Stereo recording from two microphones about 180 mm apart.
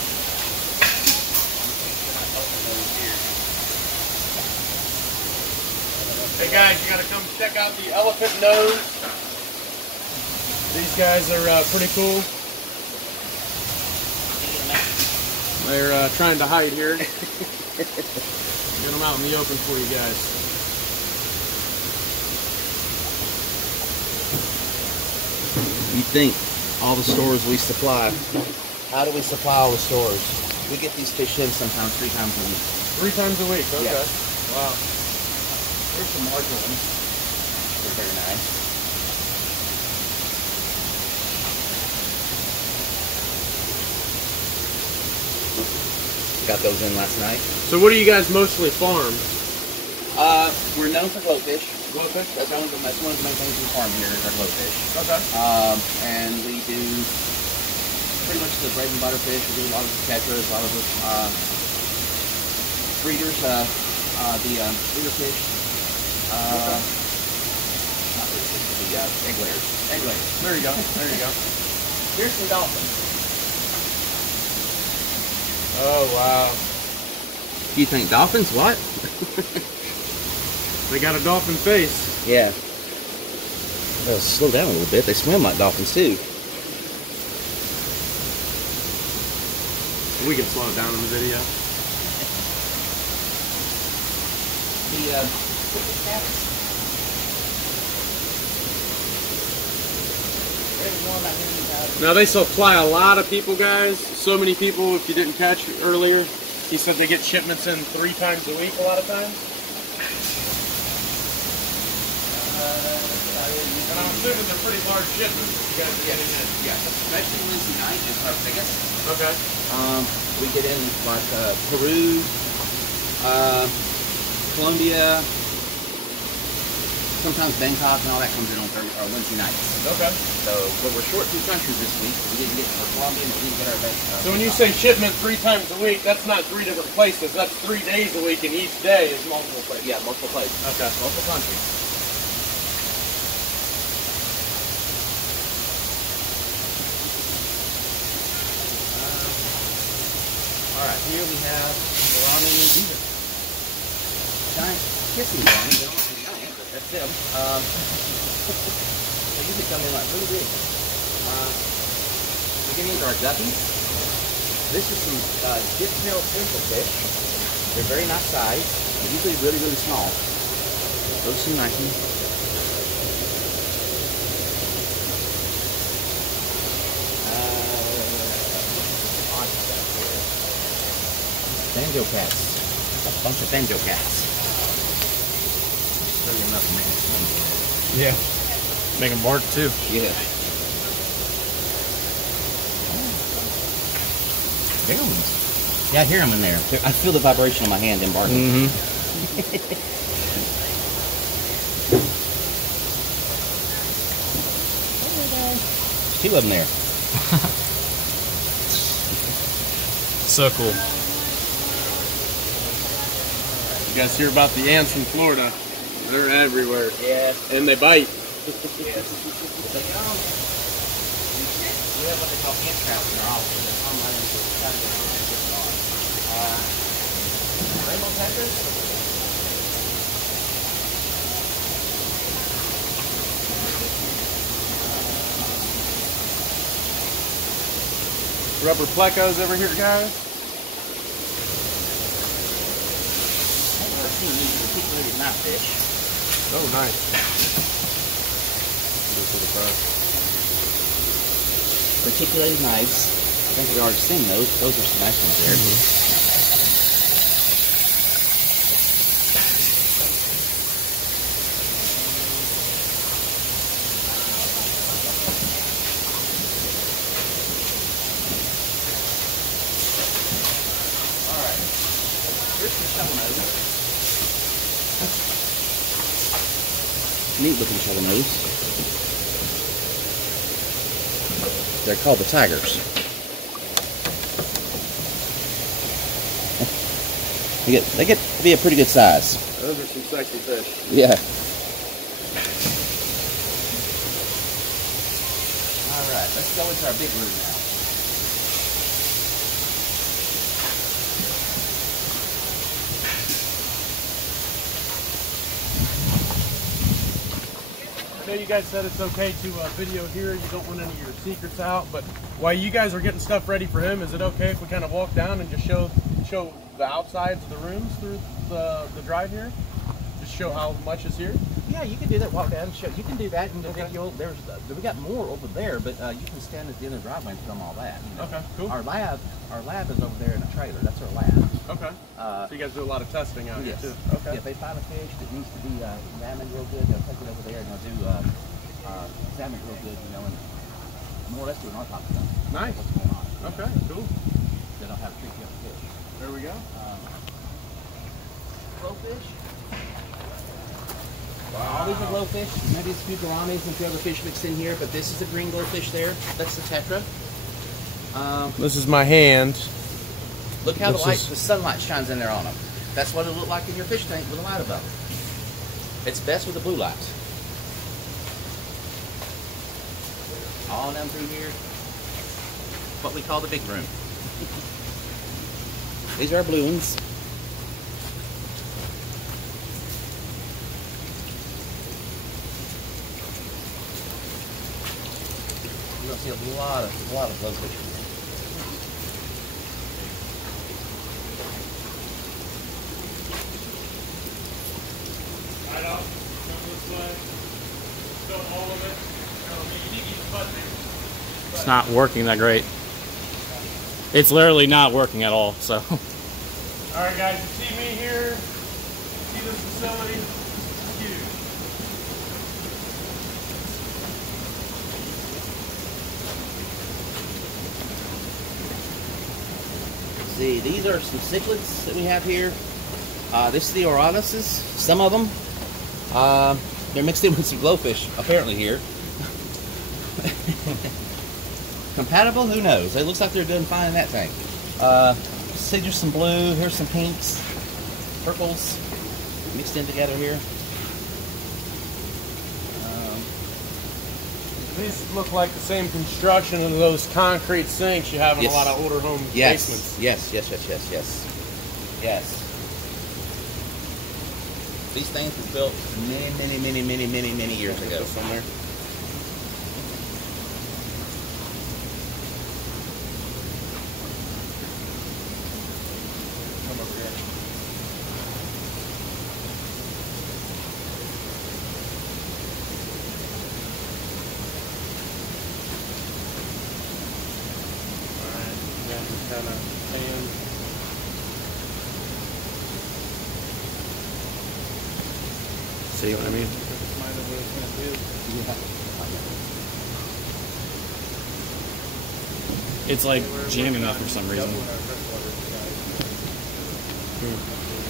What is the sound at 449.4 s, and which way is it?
Speech, 50° left (ahead or behind).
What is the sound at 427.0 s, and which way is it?
Speech, 35° right (ahead or behind).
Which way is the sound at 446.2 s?
45° left (ahead or behind).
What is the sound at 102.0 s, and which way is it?
Speech, 30° left (ahead or behind).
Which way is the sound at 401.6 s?
10° left (ahead or behind).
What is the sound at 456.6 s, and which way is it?
Speech, 15° left (ahead or behind).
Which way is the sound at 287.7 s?
50° right (ahead or behind).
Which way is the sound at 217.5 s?
35° right (ahead or behind).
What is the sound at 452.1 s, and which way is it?
Speech, 40° left (ahead or behind).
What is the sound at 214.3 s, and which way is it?
Speech, 60° right (ahead or behind).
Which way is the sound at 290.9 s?
30° right (ahead or behind).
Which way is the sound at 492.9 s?
40° right (ahead or behind).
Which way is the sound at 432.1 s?
40° right (ahead or behind).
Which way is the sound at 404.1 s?
25° left (ahead or behind).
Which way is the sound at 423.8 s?
50° right (ahead or behind).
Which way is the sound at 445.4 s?
15° left (ahead or behind).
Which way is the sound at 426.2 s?
35° right (ahead or behind).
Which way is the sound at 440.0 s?
40° right (ahead or behind).